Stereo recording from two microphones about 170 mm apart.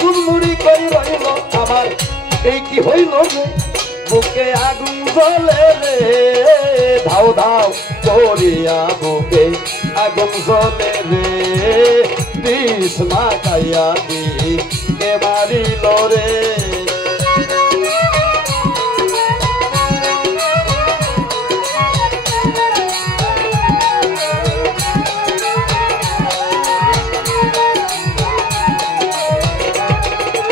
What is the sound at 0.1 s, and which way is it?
Music, 60° right (ahead or behind).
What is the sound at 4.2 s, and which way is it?
Music, 60° right (ahead or behind).